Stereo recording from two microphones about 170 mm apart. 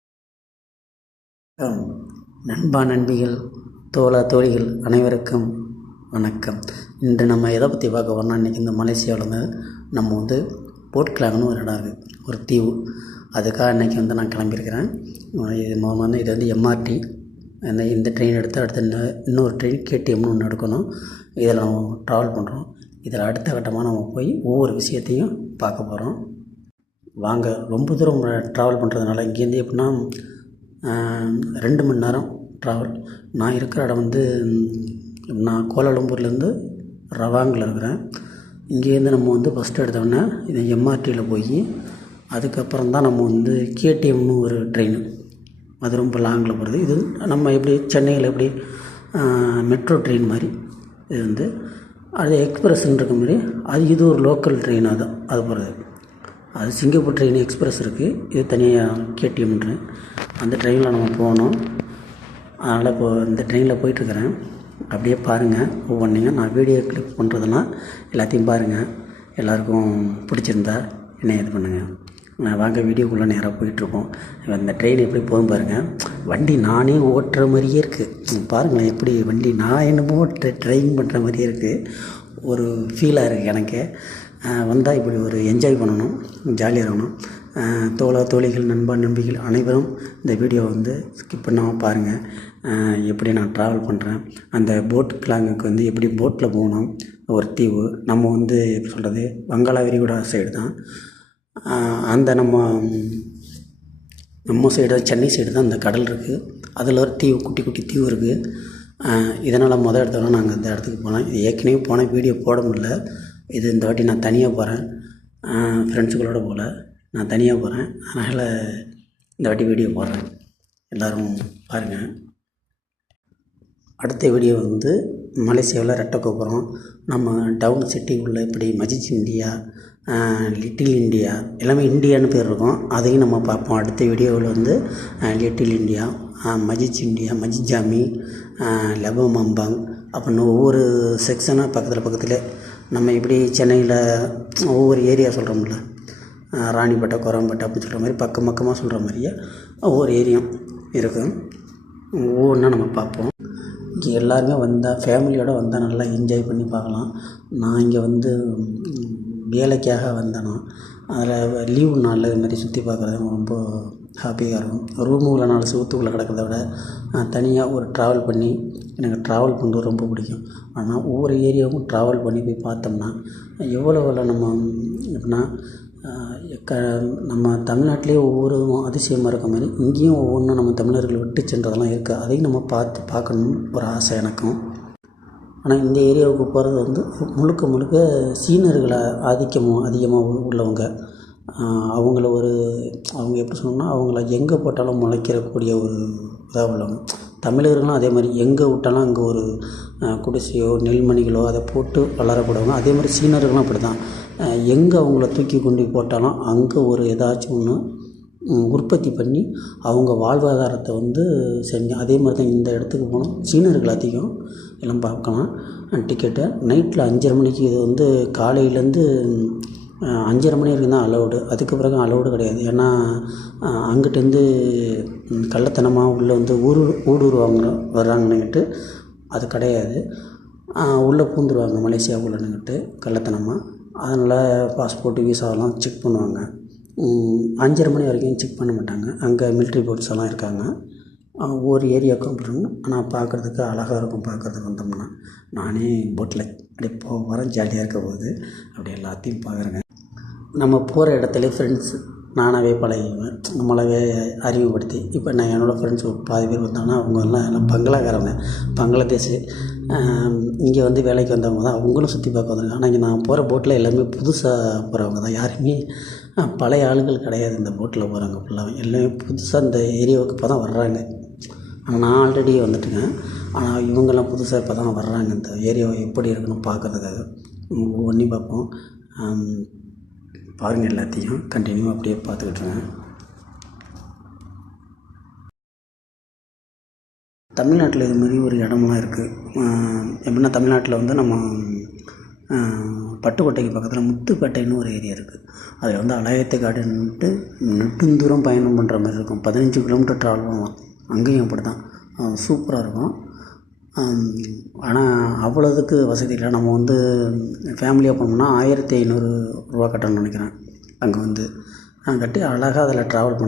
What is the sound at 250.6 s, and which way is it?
Speech, 20° left (ahead or behind).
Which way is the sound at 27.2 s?
10° left (ahead or behind).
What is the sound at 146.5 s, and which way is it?
Speech, 15° left (ahead or behind).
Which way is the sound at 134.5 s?
Centre (ahead or behind).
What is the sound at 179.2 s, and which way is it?
Speech, 15° left (ahead or behind).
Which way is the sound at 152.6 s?
5° left (ahead or behind).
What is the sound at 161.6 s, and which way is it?
Speech, 20° left (ahead or behind).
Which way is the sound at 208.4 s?
15° left (ahead or behind).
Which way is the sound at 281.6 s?
30° left (ahead or behind).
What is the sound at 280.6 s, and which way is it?
Speech, 15° left (ahead or behind).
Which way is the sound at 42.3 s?
5° left (ahead or behind).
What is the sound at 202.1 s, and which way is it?
Speech, 20° left (ahead or behind).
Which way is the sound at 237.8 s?
10° left (ahead or behind).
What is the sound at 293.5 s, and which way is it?
Speech, 20° left (ahead or behind).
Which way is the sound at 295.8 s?
25° left (ahead or behind).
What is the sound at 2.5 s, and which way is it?
Speech, 5° left (ahead or behind).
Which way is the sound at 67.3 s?
5° left (ahead or behind).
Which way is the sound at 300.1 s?
30° left (ahead or behind).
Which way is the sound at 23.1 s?
10° left (ahead or behind).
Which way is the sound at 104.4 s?
10° left (ahead or behind).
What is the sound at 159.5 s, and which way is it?
Speech, 15° left (ahead or behind).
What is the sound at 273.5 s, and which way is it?
A man's voice, 25° left (ahead or behind).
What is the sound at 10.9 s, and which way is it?
Speech, 15° left (ahead or behind).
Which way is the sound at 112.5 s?
10° left (ahead or behind).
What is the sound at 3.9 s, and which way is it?
Speech, 30° left (ahead or behind).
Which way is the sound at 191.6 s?
25° left (ahead or behind).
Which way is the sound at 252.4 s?
20° left (ahead or behind).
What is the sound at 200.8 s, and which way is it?
Speech, 25° left (ahead or behind).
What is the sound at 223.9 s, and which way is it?
Speech, 25° left (ahead or behind).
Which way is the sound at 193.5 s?
20° left (ahead or behind).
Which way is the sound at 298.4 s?
25° left (ahead or behind).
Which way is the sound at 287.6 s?
25° left (ahead or behind).